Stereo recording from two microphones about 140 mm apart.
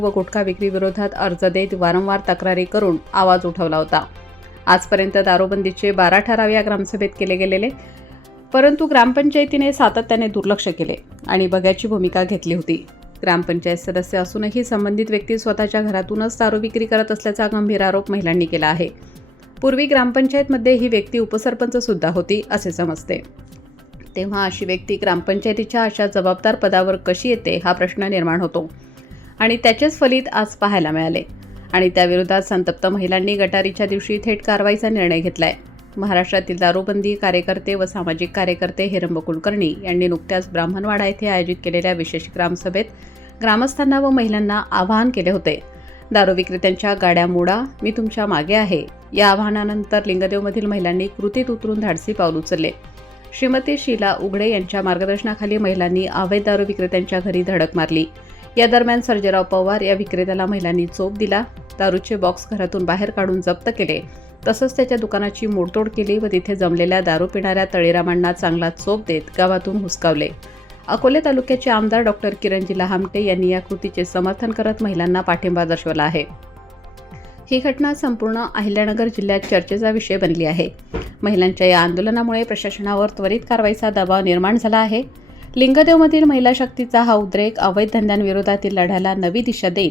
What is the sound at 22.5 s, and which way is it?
A woman's voice, 20° left (ahead or behind).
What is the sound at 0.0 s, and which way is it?
A woman's voice, 15° left (ahead or behind).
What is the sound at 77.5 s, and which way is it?
A woman's voice, 20° left (ahead or behind).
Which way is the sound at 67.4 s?
20° left (ahead or behind).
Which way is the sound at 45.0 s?
15° left (ahead or behind).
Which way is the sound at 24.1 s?
20° left (ahead or behind).